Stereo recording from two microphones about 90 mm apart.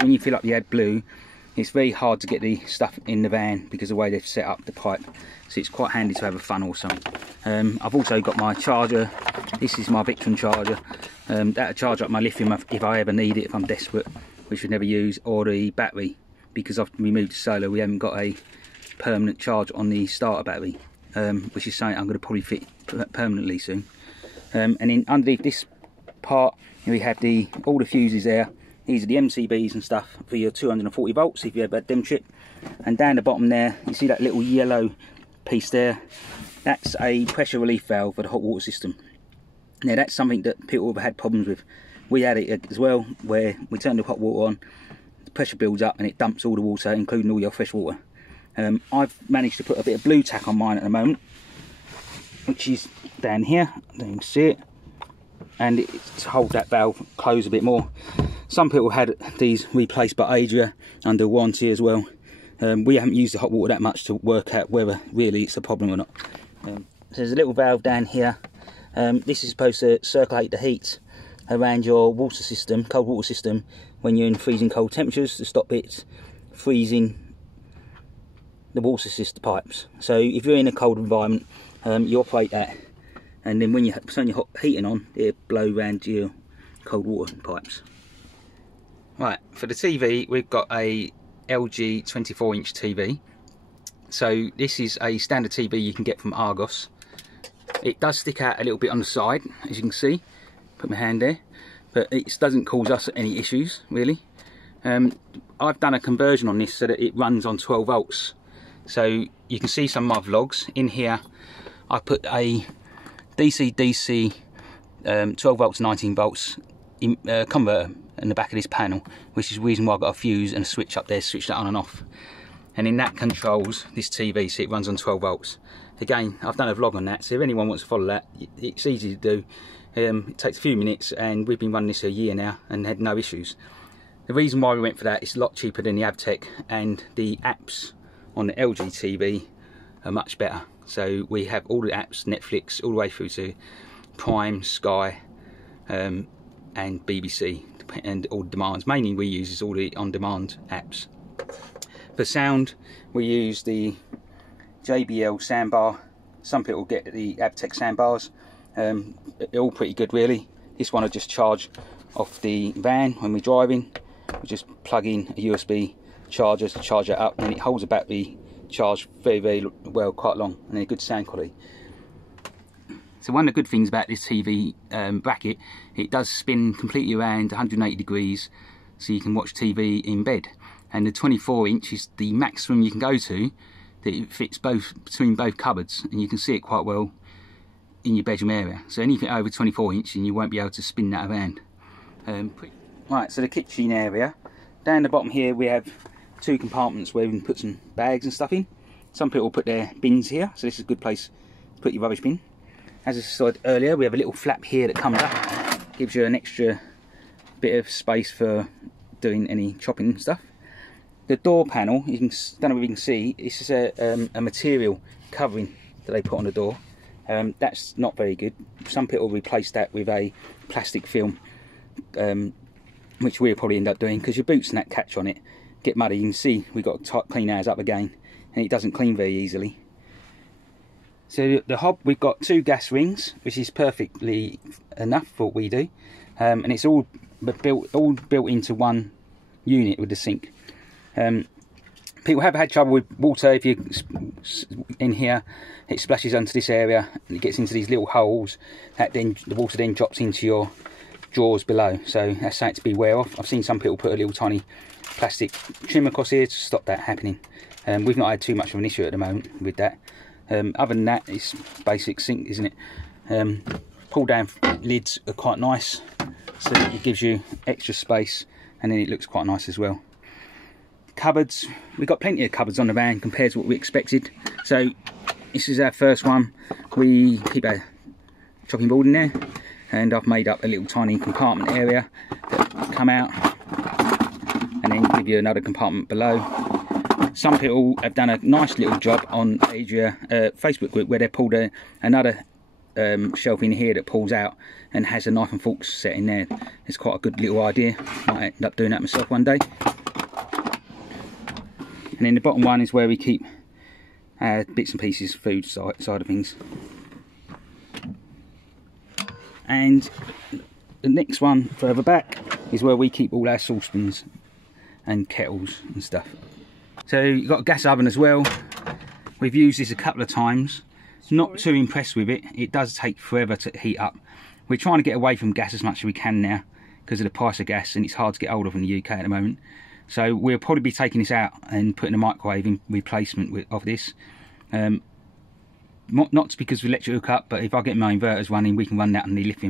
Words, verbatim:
when you fill up the AdBlue, it's very hard to get the stuff in the van because of the way they've set up the pipe. So it's quite handy to have a funnel or something. Um, I've also got my charger. This is my Victron charger. Um, that'll charge up my lithium if I ever need it, if I'm desperate, which we'd never use, or the battery, because after we moved to solar, we haven't got a permanent charge on the starter battery, um, which is something I'm going to probably fit permanently soon. Um, and then underneath this part, we have the all the fuses there. These are the M C Bs and stuff for your two hundred forty volts if you have a dem chip. And down the bottom there, you see that little yellow piece there? That's a pressure relief valve for the hot water system. Now that's something that people have had problems with. We had it as well, where we turn the hot water on, the pressure builds up and it dumps all the water, including all your fresh water. Um, I've managed to put a bit of blue tack on mine at the moment, which is down here, you can see it, and it's to hold that valve closed a bit more. Some people had these replaced by Adria under warranty as well. Um, we haven't used the hot water that much to work out whether really it's a problem or not. Um, so there's a little valve down here. Um, this is supposed to circulate the heat around your water system, cold water system, when you're in freezing cold temperatures, to stop it freezing the water system pipes. So if you're in a cold environment, um, you operate that, and then when you turn your hot heating on, it'll blow around your cold water pipes. Right, for the T V, we've got a L G twenty-four inch T V. So this is a standard T V you can get from Argos. It does stick out a little bit on the side, as you can see. Put my hand there, but it doesn't cause us any issues really. Um, I've done a conversion on this so that it runs on twelve volts. So you can see some of my vlogs in here. I put a D C D C um, twelve volts nineteen volts in, uh, converter in the back of this panel, which is the reason why I've got a fuse and a switch up there, switch that on and off. And then that controls this T V, so it runs on twelve volts. Again, I've done a vlog on that, so if anyone wants to follow that, it's easy to do. Um, it takes a few minutes, and we've been running this a year now and had no issues. The reason why we went for that is a lot cheaper than the Avtec, and the apps on the L G T V are much better. So we have all the apps, Netflix, all the way through to Prime, Sky, um, and B B C, and all the demands. Mainly we use is all the on-demand apps. For sound, we use the J B L soundbar. Some people get the Avtec soundbars. Um, they're all pretty good really. This one I just charge off the van when we're driving. We just plug in a U S B charger to charge it up, and it holds a battery charged very very well, quite long, and a good sound quality. So one of the good things about this T V um, bracket, it does spin completely around one hundred eighty degrees, so you can watch T V in bed. And the twenty-four inch is the maximum you can go to, that it fits both between both cupboards, and you can see it quite well in your bedroom area. So anything over twenty-four inch and you won't be able to spin that around. Um, right, so the kitchen area. Down the bottom here we have two compartments where we can put some bags and stuff in. Some people put their bins here, so this is a good place to put your rubbish bin. As I said earlier, we have a little flap here that comes up, gives you an extra bit of space for doing any chopping and stuff. The door panel, you can, don't know if you can see, it's just a, um, a material covering that they put on the door. Um, that's not very good. Some people replace that with a plastic film, um, which we'll probably end up doing, because your boots and that catch on it, get muddy. You can see we've got to clean ours up again, and it doesn't clean very easily. So the hob, we've got two gas rings, which is perfectly enough for what we do, um, and it's all built all built into one unit with the sink. Um, people have had trouble with water. If you in here, it splashes onto this area and it gets into these little holes. That then the water then drops into your drawers below. So that's something to be aware of. I've seen some people put a little tiny plastic trim across here to stop that happening. Um, we've not had too much of an issue at the moment with that. Um, other than that, it's basic sink, isn't it? Um, pull down lids are quite nice, so it gives you extra space, and then it looks quite nice as well. Cupboards, we've got plenty of cupboards on the van compared to what we expected. So this is our first one. We keep our chopping board in there, and I've made up a little tiny compartment area that come out and then give you another compartment below. Some people have done a nice little job on Adria uh, Facebook group where they pulled a, another um, shelf in here that pulls out and has a knife and fork set in there. It's quite a good little idea. Might end up doing that myself one day. And then the bottom one is where we keep uh, bits and pieces, food side, side of things. And the next one further back is where we keep all our saucepans and kettles and stuff. So you've got a gas oven as well. We've used this a couple of times. Not too impressed with it. It does take forever to heat up. We're trying to get away from gas as much as we can now because of the price of gas, and it's hard to get hold of in the U K at the moment. So we'll probably be taking this out and putting a microwave in replacement with, of this. Um, not, not because of electric hookup, but if I get my inverters running, we can run that on the lithium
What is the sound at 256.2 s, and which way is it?
Speech, 65° left (ahead or behind).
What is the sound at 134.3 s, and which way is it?
Speech, 70° left (ahead or behind).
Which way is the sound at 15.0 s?
40° left (ahead or behind).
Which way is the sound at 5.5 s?
50° left (ahead or behind).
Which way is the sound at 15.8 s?
25° left (ahead or behind).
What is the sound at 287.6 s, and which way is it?
Speech, 65° left (ahead or behind).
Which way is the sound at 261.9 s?
60° left (ahead or behind).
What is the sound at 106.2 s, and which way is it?
Speech, 80° left.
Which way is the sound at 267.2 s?
40° left (ahead or behind).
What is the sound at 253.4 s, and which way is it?
Speech, 65° left (ahead or behind).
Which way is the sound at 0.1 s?
40° left (ahead or behind).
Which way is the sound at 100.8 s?
15° left (ahead or behind).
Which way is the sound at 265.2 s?
50° left (ahead or behind).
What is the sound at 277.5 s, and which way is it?
Speech, 65° left (ahead or behind).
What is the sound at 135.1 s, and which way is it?
Speech, 70° left (ahead or behind).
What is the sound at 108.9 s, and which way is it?
Speech, 5° left (ahead or behind).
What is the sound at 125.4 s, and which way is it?
Speech, 90° left.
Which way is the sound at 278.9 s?
35° left (ahead or behind).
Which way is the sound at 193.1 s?
50° left (ahead or behind).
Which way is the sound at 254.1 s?
50° left (ahead or behind).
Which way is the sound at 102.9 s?
65° left (ahead or behind).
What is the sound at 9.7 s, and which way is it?
Speech, 55° left (ahead or behind).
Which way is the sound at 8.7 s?
20° left (ahead or behind).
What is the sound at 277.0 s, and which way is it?
Speech, 45° left (ahead or behind).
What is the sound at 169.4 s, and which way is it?
Speech, 40° left (ahead or behind).